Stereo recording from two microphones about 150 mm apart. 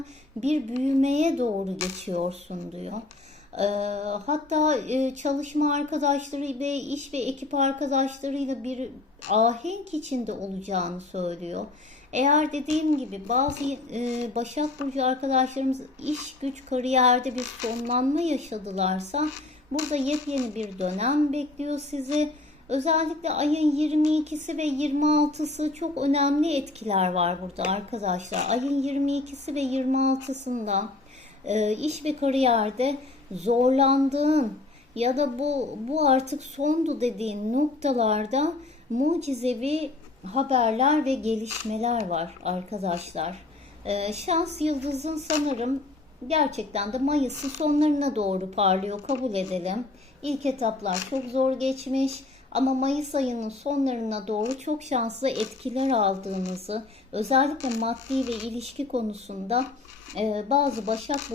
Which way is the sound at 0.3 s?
50° right (ahead or behind).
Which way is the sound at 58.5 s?
45° right (ahead or behind).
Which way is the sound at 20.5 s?
50° right (ahead or behind).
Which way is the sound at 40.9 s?
50° right (ahead or behind).